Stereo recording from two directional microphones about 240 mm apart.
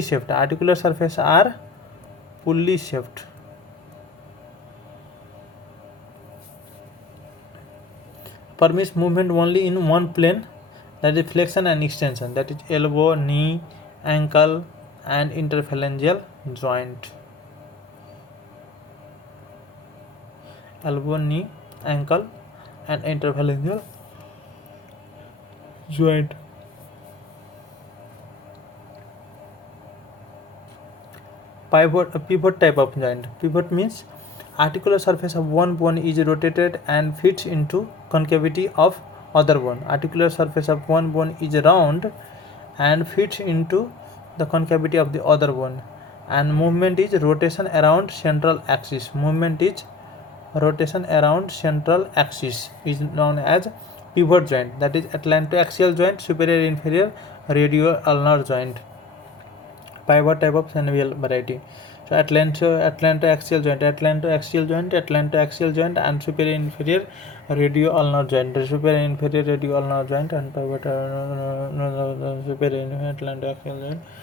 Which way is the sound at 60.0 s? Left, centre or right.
Centre.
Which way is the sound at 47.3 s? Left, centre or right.
Centre.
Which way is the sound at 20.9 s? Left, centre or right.
Centre.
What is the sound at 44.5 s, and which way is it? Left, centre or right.
Speech, centre.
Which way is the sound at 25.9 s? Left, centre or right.
Left.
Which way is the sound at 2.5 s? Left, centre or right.
Centre.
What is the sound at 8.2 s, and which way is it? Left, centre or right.
Speech, centre.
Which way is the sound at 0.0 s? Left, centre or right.
Centre.